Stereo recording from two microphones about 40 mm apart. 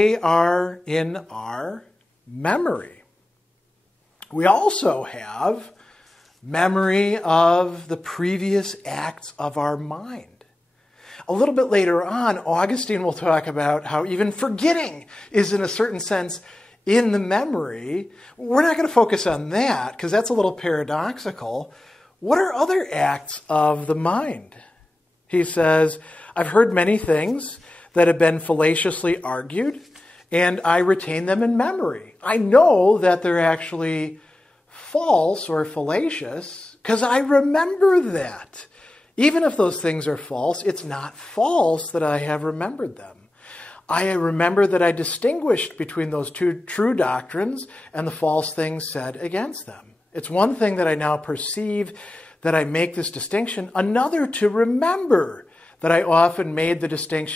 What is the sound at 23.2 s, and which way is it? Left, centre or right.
Speech, left.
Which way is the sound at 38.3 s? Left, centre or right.
Left.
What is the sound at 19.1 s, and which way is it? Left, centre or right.
Speech, centre.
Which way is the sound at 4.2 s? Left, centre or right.
Left.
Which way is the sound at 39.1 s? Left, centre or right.
Left.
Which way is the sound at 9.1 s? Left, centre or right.
Left.